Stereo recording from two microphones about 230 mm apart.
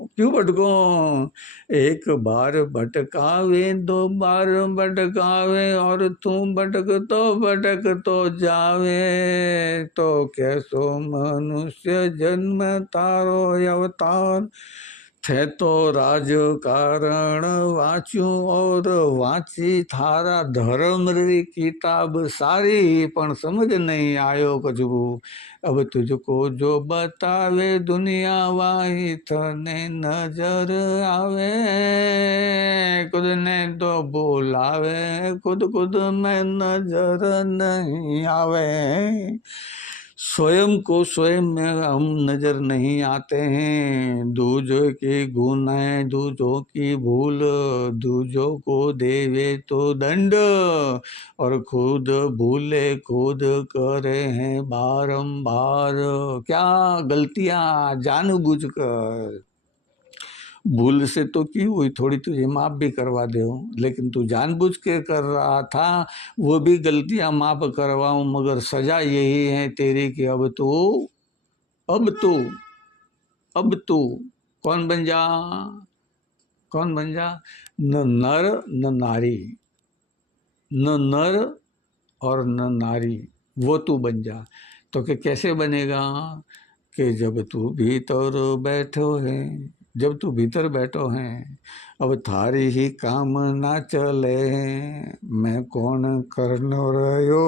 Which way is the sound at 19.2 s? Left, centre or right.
Left.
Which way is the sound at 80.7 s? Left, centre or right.
Left.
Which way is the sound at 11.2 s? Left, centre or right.
Left.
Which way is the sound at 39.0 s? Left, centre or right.
Left.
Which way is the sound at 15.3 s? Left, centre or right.
Left.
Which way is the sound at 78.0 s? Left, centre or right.
Left.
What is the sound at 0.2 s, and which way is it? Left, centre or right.
Speech, left.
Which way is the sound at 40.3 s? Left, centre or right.
Left.